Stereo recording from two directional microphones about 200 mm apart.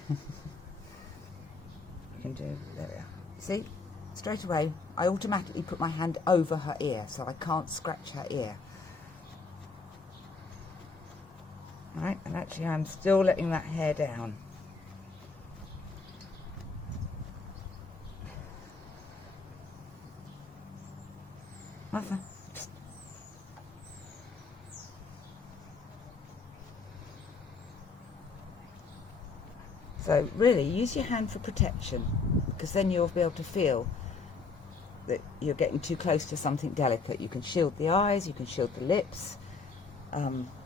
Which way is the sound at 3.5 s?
15° left (ahead or behind).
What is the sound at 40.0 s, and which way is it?
Speech, 40° left (ahead or behind).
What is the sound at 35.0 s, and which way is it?
Speech, 35° left (ahead or behind).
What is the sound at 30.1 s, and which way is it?
Speech, 20° left (ahead or behind).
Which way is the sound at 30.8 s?
35° left (ahead or behind).